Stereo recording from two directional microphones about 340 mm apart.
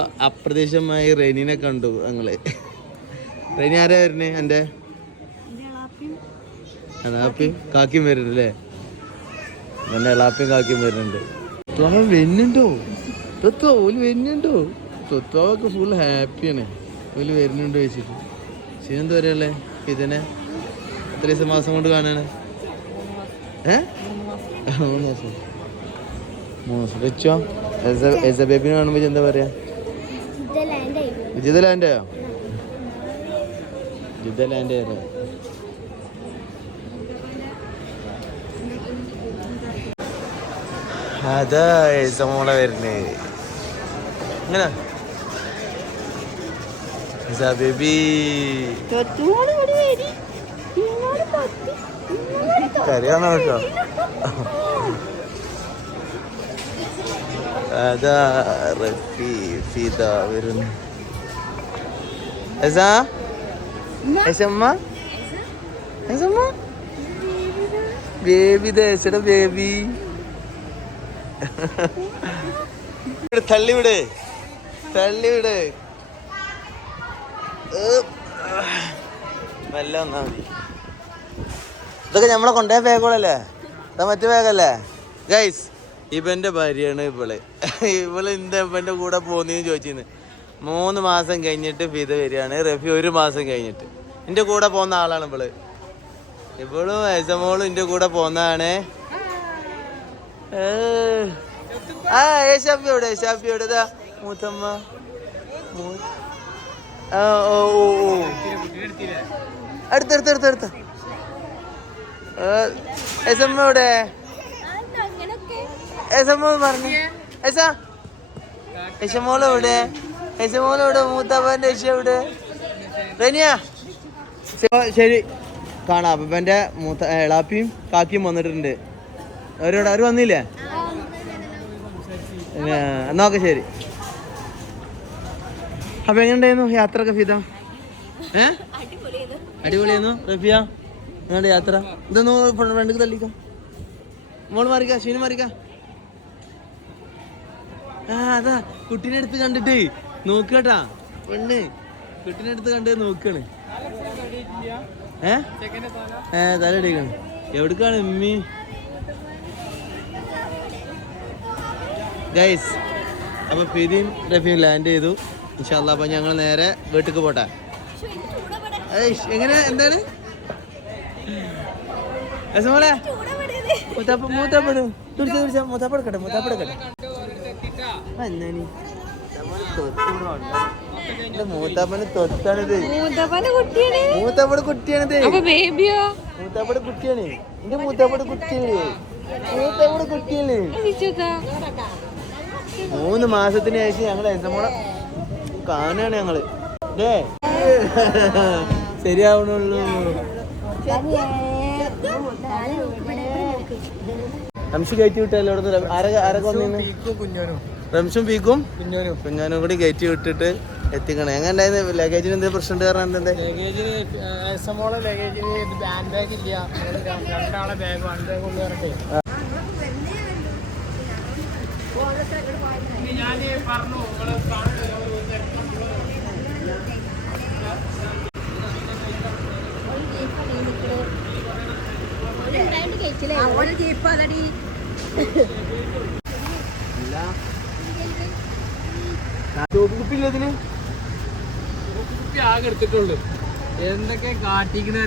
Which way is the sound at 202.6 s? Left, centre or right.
Centre.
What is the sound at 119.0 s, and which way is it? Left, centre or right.
A man's voice, centre.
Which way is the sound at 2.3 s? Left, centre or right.
Centre.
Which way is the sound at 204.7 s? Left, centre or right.
Centre.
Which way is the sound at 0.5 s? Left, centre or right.
Centre.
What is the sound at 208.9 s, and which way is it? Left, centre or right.
Speech, centre.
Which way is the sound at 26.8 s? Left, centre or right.
Centre.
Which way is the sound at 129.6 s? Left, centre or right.
Centre.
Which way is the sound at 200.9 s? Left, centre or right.
Centre.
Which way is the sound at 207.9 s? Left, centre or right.
Centre.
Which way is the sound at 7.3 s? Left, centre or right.
Centre.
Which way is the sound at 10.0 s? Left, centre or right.
Centre.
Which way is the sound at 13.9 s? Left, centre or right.
Centre.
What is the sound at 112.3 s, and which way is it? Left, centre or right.
A man's voice, centre.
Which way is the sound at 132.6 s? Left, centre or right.
Centre.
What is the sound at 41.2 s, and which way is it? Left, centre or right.
Speech, centre.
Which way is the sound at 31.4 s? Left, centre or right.
Centre.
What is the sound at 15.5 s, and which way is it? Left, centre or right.
Speech, centre.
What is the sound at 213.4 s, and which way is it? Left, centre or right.
Speech, centre.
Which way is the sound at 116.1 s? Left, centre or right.
Centre.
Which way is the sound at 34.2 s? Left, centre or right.
Centre.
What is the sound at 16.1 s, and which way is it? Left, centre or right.
A man's voice, centre.